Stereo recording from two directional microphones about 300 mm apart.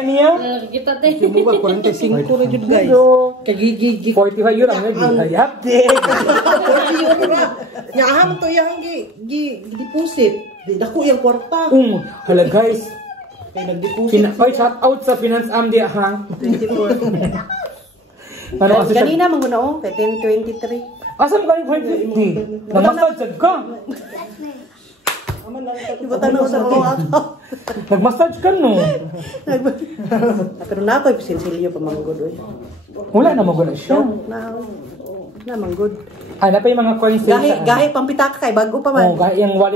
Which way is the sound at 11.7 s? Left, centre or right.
Centre.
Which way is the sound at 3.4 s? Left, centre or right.
Centre.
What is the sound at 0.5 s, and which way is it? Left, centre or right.
A woman's voice, right.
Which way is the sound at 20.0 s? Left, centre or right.
Centre.